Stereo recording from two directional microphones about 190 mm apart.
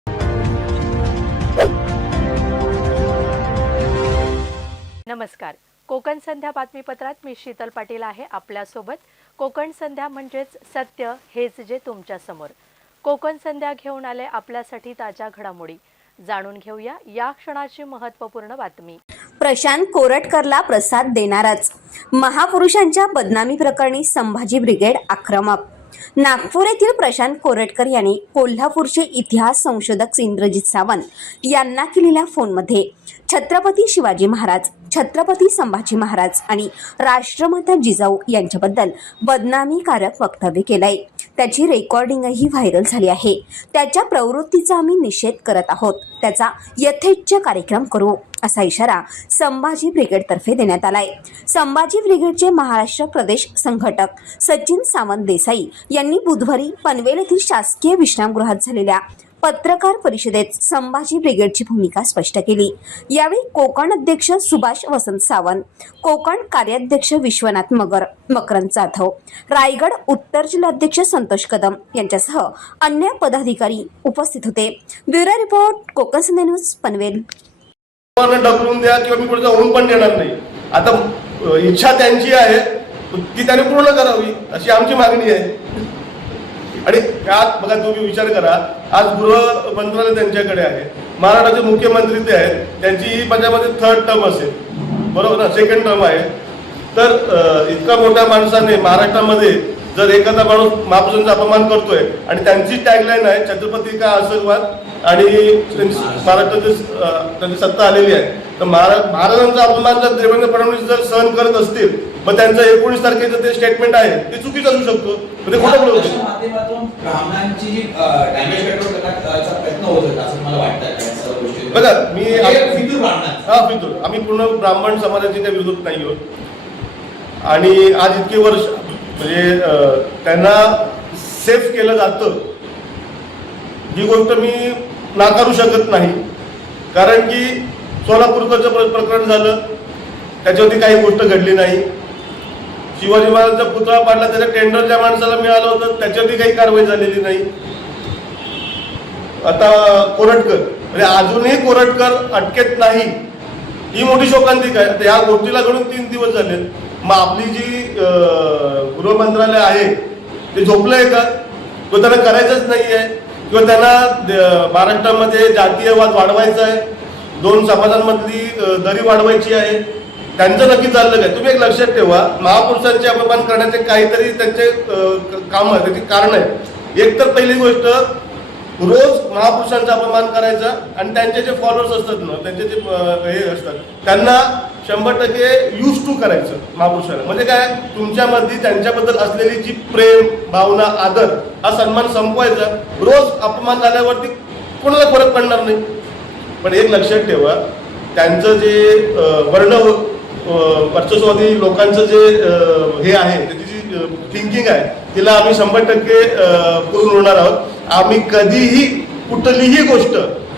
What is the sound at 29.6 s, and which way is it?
A woman's voice, 15° left (ahead or behind).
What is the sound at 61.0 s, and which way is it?
A woman's voice, 15° right (ahead or behind).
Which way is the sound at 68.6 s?
25° left (ahead or behind).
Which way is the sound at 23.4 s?
15° left (ahead or behind).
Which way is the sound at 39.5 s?
5° left (ahead or behind).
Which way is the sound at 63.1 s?
15° left (ahead or behind).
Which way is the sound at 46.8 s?
10° left (ahead or behind).